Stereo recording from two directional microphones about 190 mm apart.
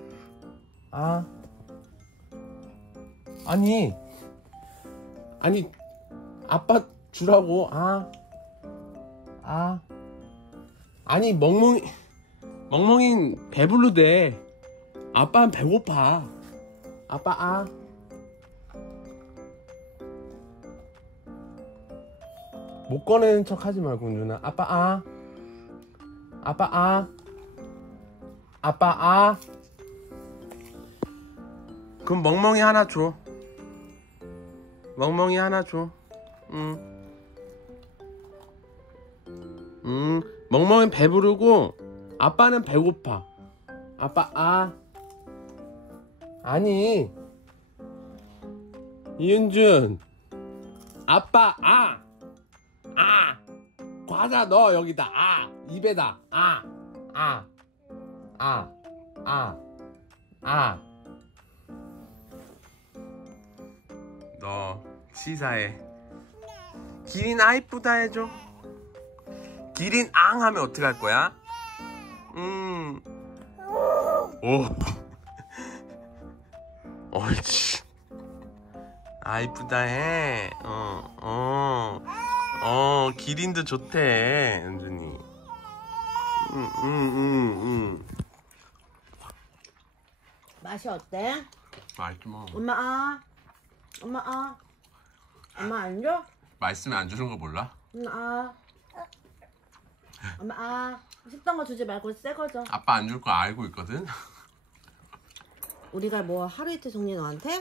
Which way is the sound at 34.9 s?
15° left (ahead or behind).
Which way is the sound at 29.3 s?
5° right (ahead or behind).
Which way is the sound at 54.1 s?
35° left (ahead or behind).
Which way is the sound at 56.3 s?
25° left (ahead or behind).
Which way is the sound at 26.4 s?
20° left (ahead or behind).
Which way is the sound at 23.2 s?
20° left (ahead or behind).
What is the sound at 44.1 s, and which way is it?
Speech, 25° left (ahead or behind).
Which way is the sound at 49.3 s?
35° left (ahead or behind).